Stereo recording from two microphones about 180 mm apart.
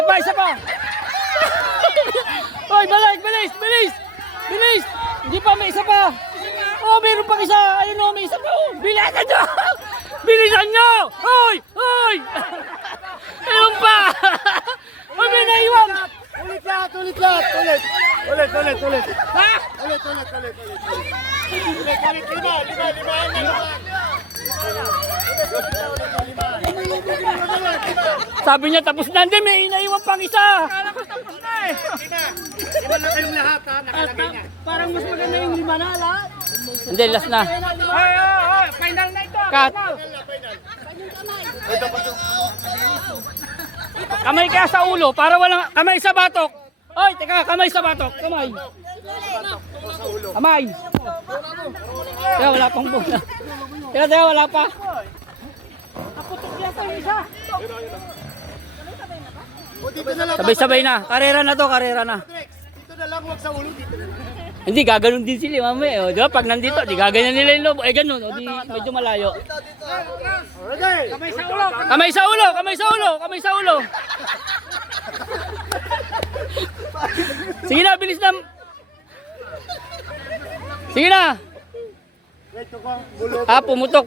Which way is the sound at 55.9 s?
25° right (ahead or behind).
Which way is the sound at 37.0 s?
10° right (ahead or behind).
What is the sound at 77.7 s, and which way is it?
Speech, 10° right (ahead or behind).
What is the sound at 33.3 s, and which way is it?
Speech, 55° right (ahead or behind).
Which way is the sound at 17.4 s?
60° right (ahead or behind).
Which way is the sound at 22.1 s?
40° left (ahead or behind).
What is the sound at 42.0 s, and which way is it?
Music, 45° right (ahead or behind).